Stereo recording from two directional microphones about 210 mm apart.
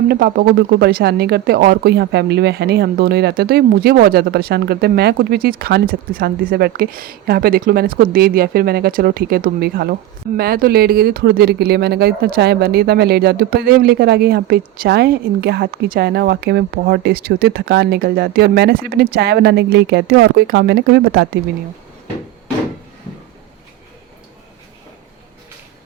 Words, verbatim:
अपने पापा को बिल्कुल परेशान नहीं करते और कोई यहाँ फैमिली में है नहीं, हम दोनों ही रहते हैं। तो ये मुझे बहुत ज़्यादा परेशान करते हैं, मैं कुछ भी चीज़ खा नहीं सकती शांति से बैठ के। यहाँ पे देख लो मैंने इसको दे दिया, फिर मैंने कहा चलो ठीक है तुम भी खा लो। मैं तो लेट गई थी थोड़ी देर के लिए, मैंने कहा इतना चाय बन रही था मैं लेट जाती हूँ। प्रदेव लेकर आ गए यहाँ पे चाय। इनके हाथ की चाय ना वाकई में बहुत टेस्टी होती है, थकान निकल जाती है। और मैंने सिर्फ इन्हें चाय बनाने के लिए कहती हूँ और कोई काम मैंने कभी बताती भी नहीं हूँ।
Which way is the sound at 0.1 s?
45° right (ahead or behind).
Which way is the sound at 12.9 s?
50° right (ahead or behind).